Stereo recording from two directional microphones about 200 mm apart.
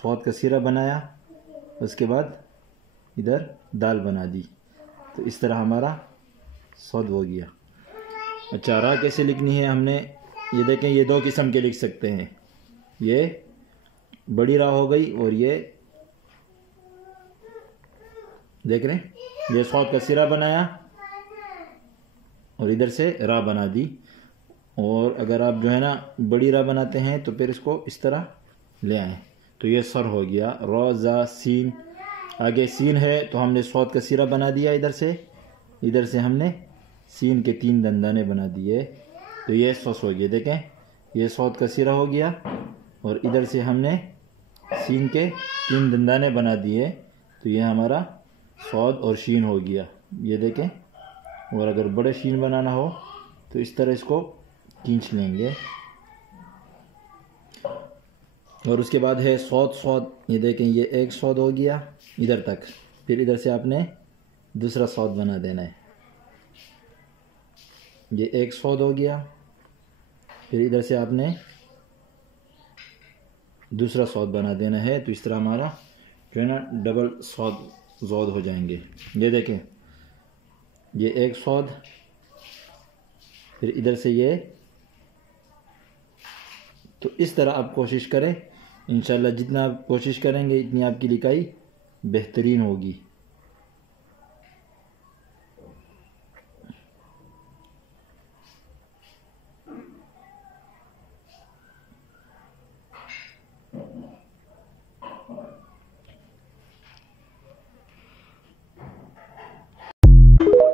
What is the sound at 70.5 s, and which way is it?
Speech, 20° right (ahead or behind).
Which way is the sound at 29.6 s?
15° right (ahead or behind).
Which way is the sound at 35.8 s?
20° right (ahead or behind).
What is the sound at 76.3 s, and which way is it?
Speech, 20° right (ahead or behind).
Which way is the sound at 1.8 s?
40° right (ahead or behind).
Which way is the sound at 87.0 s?
20° right (ahead or behind).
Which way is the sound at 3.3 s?
40° right (ahead or behind).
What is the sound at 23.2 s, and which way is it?
Speech, 45° right (ahead or behind).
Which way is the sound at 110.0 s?
Centre (ahead or behind).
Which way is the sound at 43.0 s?
20° right (ahead or behind).